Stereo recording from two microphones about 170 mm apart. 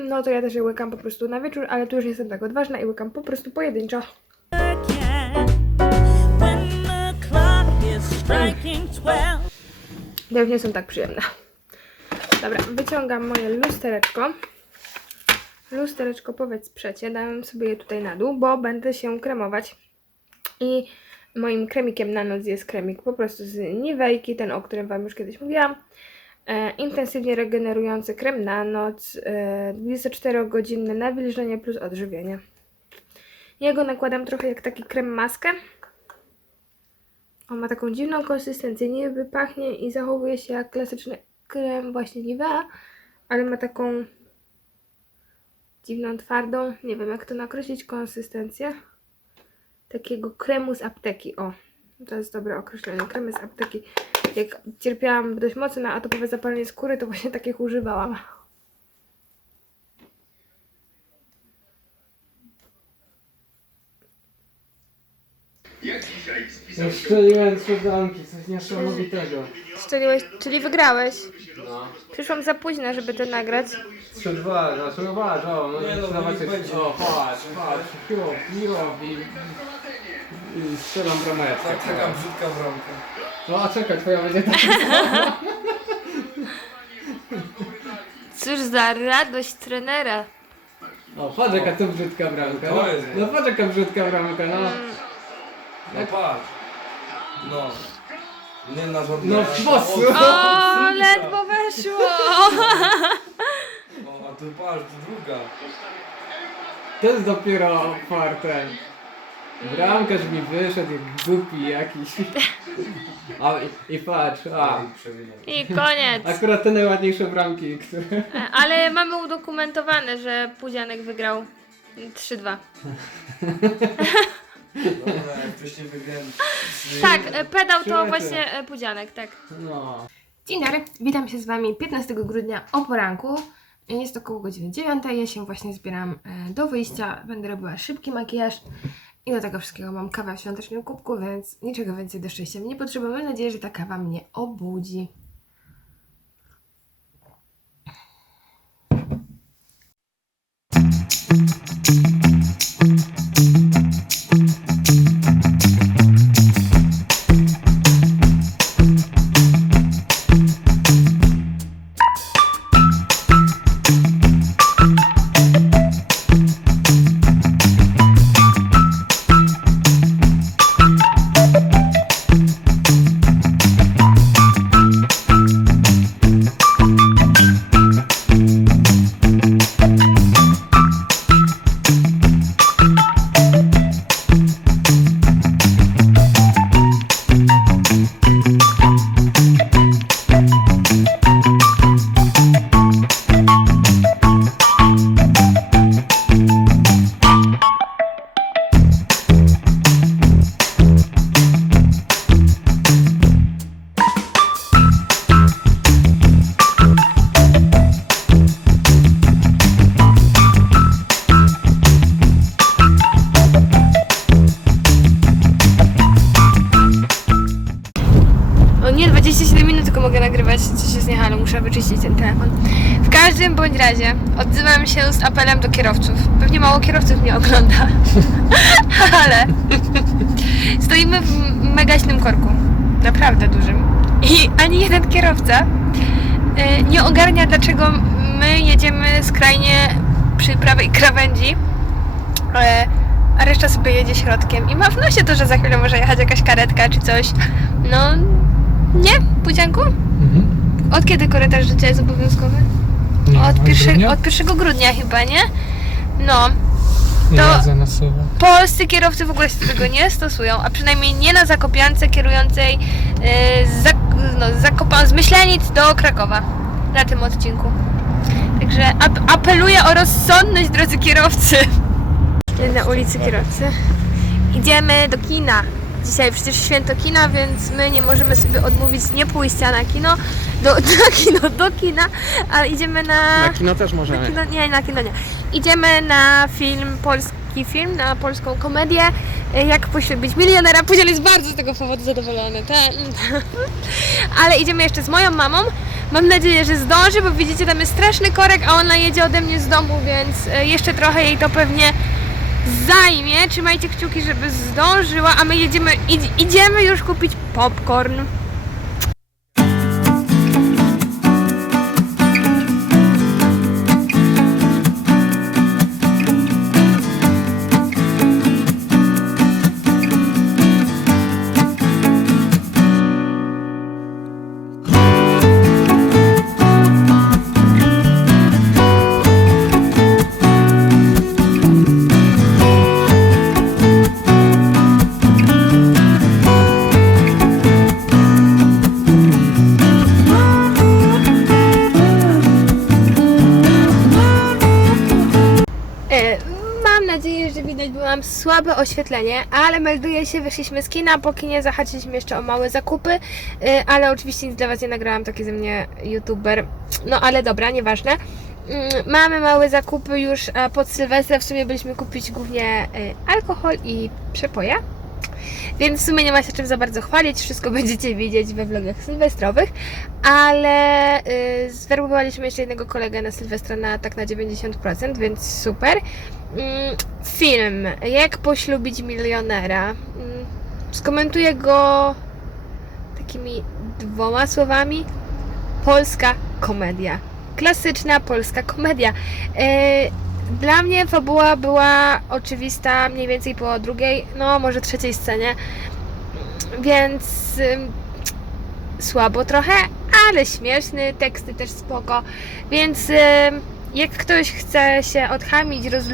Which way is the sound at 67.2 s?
5° left (ahead or behind).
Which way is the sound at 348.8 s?
10° left (ahead or behind).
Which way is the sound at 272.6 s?
15° left (ahead or behind).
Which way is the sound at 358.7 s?
5° left (ahead or behind).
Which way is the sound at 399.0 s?
5° left (ahead or behind).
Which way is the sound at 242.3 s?
10° left (ahead or behind).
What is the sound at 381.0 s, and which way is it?
Speech, 5° left (ahead or behind).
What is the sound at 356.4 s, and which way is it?
Speech, 5° left (ahead or behind).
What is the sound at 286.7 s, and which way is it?
Speech, 10° left (ahead or behind).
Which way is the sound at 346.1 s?
20° left (ahead or behind).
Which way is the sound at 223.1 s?
10° left (ahead or behind).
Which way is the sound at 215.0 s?
Centre (ahead or behind).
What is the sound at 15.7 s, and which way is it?
Speech, centre (ahead or behind).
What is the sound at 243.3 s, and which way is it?
Speech, 5° left (ahead or behind).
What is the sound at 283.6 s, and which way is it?
Speech, 60° right (ahead or behind).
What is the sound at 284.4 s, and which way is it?
A woman's voice, 10° left (ahead or behind).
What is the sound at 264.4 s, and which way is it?
Vehicle, 5° left (ahead or behind).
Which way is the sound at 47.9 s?
5° right (ahead or behind).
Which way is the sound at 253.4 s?
Centre (ahead or behind).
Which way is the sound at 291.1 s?
45° left (ahead or behind).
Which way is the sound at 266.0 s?
5° left (ahead or behind).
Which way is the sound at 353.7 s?
10° left (ahead or behind).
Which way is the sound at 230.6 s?
5° left (ahead or behind).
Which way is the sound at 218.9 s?
5° left (ahead or behind).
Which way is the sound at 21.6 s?
Centre (ahead or behind).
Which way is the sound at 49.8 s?
Centre (ahead or behind).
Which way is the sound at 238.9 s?
10° left (ahead or behind).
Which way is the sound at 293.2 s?
15° left (ahead or behind).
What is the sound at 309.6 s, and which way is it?
Music, centre (ahead or behind).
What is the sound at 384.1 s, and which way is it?
A woman's voice, 5° left (ahead or behind).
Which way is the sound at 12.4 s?
5° right (ahead or behind).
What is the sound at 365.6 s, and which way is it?
A woman's voice, 5° left (ahead or behind).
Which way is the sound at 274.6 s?
10° left (ahead or behind).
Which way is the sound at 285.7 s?
10° left (ahead or behind).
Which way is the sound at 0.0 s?
5° right (ahead or behind).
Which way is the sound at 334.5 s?
Centre (ahead or behind).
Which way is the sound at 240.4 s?
5° left (ahead or behind).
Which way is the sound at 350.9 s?
5° left (ahead or behind).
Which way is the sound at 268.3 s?
5° left (ahead or behind).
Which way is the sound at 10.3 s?
5° left (ahead or behind).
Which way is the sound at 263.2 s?
5° left (ahead or behind).